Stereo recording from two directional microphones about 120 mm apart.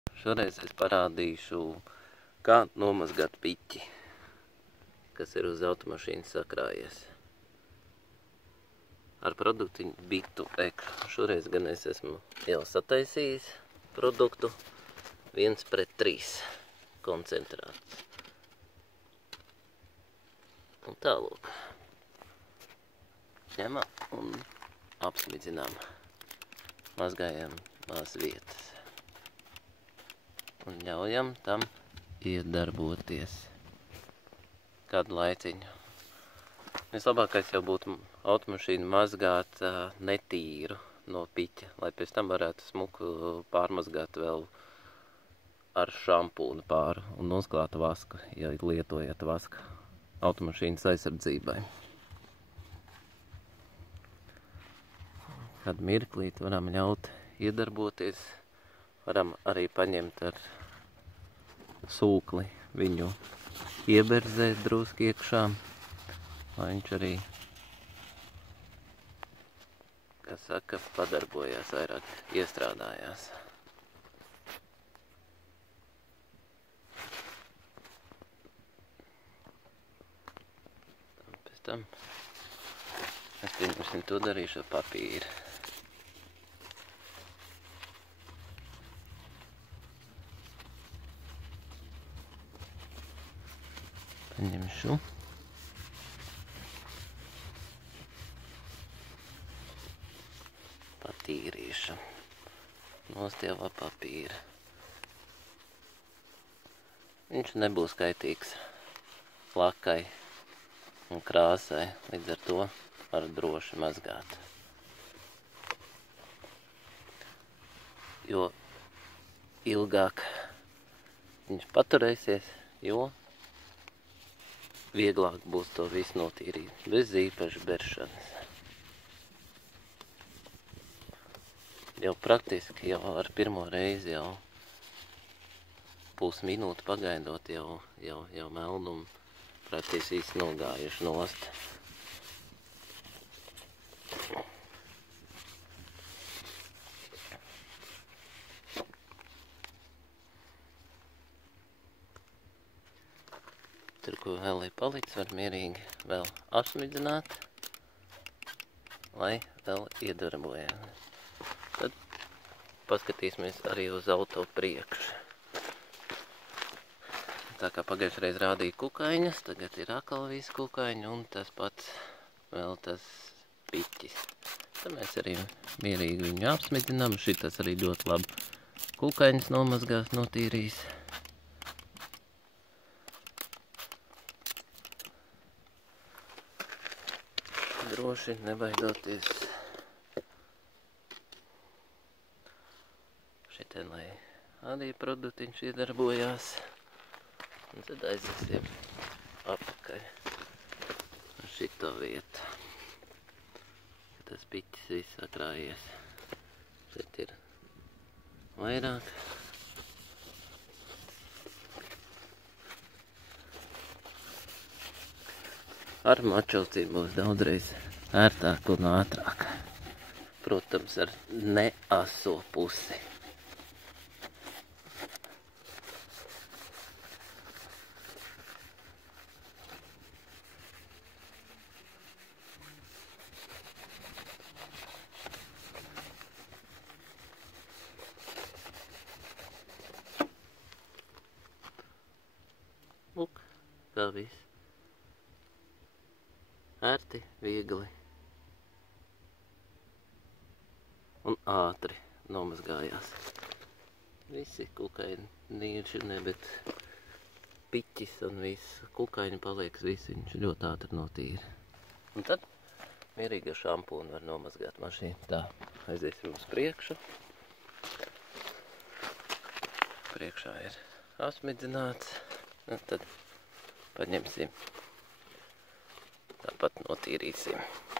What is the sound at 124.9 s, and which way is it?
Speech, 5° right (ahead or behind).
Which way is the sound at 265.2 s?
40° left (ahead or behind).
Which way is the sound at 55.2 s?
20° right (ahead or behind).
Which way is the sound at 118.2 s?
Centre (ahead or behind).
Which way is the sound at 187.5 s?
20° right (ahead or behind).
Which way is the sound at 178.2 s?
60° right (ahead or behind).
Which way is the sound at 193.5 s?
5° right (ahead or behind).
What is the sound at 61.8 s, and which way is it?
Speech, 10° right (ahead or behind).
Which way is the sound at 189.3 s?
30° right (ahead or behind).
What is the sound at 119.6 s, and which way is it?
Speech, 5° right (ahead or behind).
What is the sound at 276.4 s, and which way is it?
Speech, 5° right (ahead or behind).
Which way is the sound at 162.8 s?
5° left (ahead or behind).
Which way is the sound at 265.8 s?
25° left (ahead or behind).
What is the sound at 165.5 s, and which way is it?
Walk, centre (ahead or behind).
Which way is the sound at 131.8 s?
5° right (ahead or behind).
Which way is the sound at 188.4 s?
10° right (ahead or behind).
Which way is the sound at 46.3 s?
5° left (ahead or behind).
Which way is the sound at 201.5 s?
5° left (ahead or behind).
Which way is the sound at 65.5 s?
25° right (ahead or behind).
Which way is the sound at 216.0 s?
20° right (ahead or behind).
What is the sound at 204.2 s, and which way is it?
Speech, 15° left (ahead or behind).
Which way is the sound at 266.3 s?
15° left (ahead or behind).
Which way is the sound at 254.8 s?
25° left (ahead or behind).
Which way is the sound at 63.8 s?
20° right (ahead or behind).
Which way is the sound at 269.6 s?
10° left (ahead or behind).